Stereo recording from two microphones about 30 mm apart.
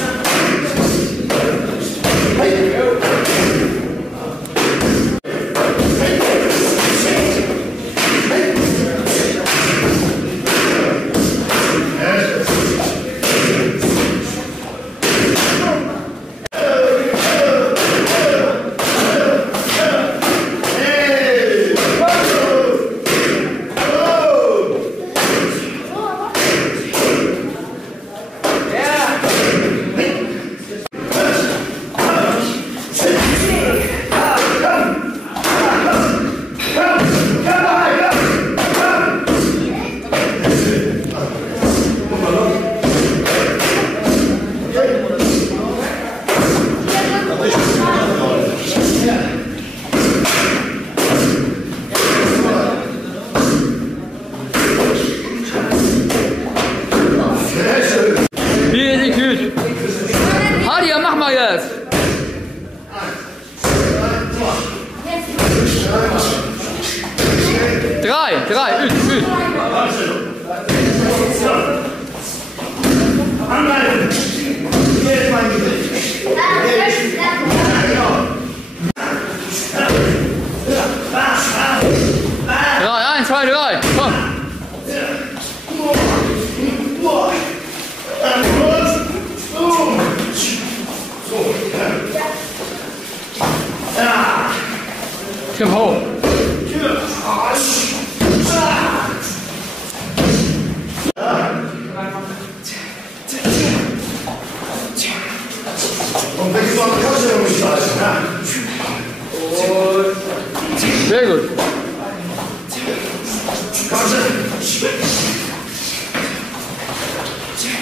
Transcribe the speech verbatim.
Drei, drei, üt, üt. Anleihen. Hier ist mein Gesicht. Drei, eins, zwei, drei, komm. Komm hoch. Sehr gut.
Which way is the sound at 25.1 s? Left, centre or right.
Centre.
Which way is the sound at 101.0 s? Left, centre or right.
Centre.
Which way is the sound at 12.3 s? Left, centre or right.
Centre.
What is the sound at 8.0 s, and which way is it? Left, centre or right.
Whip, centre.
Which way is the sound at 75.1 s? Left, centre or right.
Centre.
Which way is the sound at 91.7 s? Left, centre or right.
Centre.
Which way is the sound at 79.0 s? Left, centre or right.
Centre.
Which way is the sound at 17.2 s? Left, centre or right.
Centre.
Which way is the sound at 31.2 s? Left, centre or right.
Centre.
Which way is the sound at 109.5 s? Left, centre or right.
Centre.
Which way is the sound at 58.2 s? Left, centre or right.
Centre.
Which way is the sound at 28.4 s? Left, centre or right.
Centre.